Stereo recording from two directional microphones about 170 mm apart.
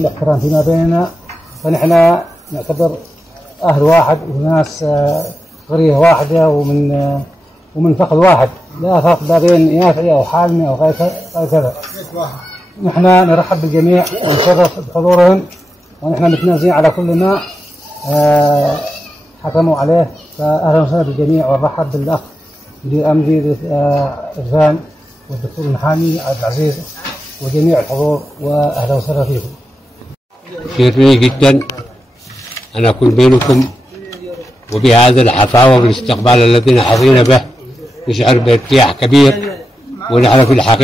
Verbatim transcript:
الاحترام فيما بيننا، فنحن نعتبر أهل واحد وناس قرية واحدة ومن ومن فخذ واحد، لا فرق ما بين يافعي أو حالمي أو غير كذا. نحن نرحب بالجميع ونشرف بحضورهم، ونحن متنازلين على كل ما حكموا عليه، فأهلا وسهلا بالجميع، ونرحب بالأخ مدير أمني إرفان والدكتور المحامي عبد العزيز وجميع الحضور، وأهلا وسهلا فيكم. يسعدني جدا أن أكون بينكم وبهذا الحفاوة والاستقبال الذي حظينا به، نشعر بارتياح كبير، ونحن في الحقيقة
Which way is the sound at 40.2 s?
30° left (ahead or behind).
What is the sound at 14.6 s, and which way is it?
A man's voice, centre (ahead or behind).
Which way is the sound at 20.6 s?
10° left (ahead or behind).